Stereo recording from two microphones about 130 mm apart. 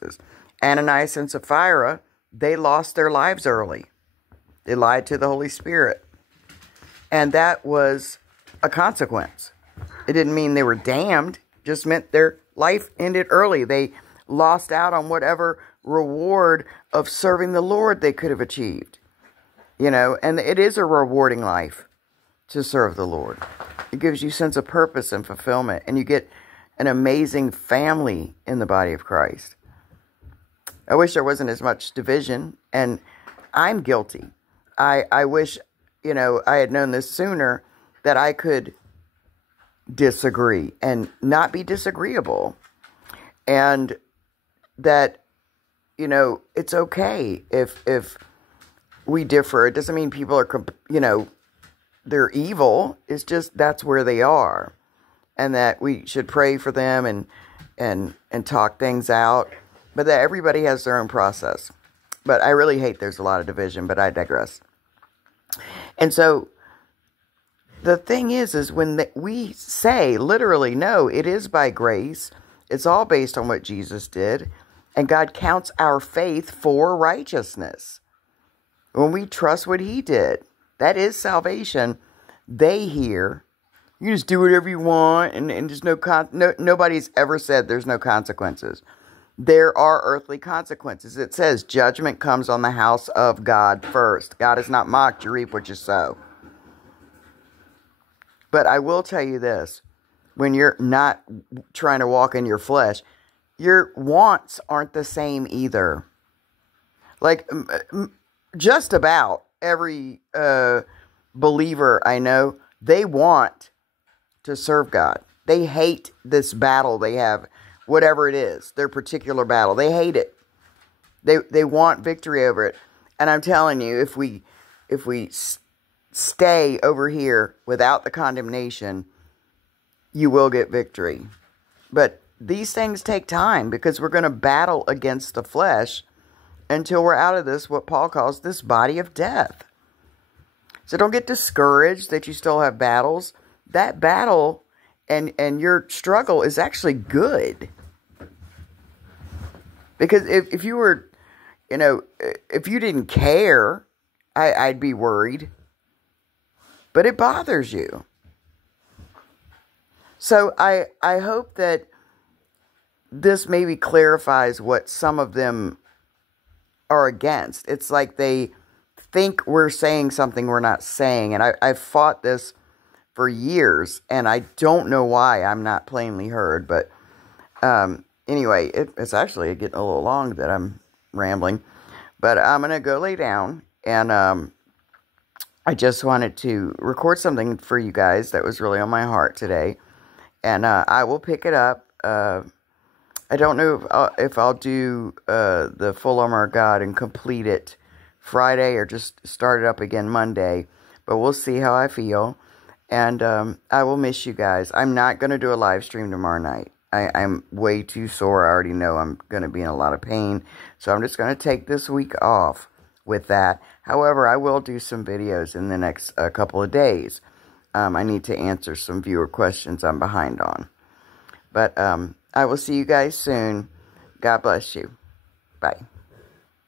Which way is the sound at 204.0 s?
5° left (ahead or behind).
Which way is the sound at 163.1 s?
5° right (ahead or behind).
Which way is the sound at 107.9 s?
25° right (ahead or behind).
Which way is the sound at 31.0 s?
Centre (ahead or behind).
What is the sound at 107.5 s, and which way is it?
Speech, 10° right (ahead or behind).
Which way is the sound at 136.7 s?
Centre (ahead or behind).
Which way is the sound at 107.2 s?
5° left (ahead or behind).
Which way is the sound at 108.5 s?
5° right (ahead or behind).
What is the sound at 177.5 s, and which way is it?
Speech, 10° left (ahead or behind).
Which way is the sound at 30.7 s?
10° left (ahead or behind).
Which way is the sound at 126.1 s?
15° left (ahead or behind).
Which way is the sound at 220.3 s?
Centre (ahead or behind).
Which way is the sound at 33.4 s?
10° left (ahead or behind).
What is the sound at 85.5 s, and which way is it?
Speech, centre (ahead or behind).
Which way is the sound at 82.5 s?
5° right (ahead or behind).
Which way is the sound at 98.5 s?
10° left (ahead or behind).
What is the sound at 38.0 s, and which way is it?
Speech, 5° left (ahead or behind).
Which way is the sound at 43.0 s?
10° left (ahead or behind).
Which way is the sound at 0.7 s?
Centre (ahead or behind).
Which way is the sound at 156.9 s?
5° left (ahead or behind).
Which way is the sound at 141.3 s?
15° right (ahead or behind).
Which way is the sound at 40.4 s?
Centre (ahead or behind).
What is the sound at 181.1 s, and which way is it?
Speech, 25° right (ahead or behind).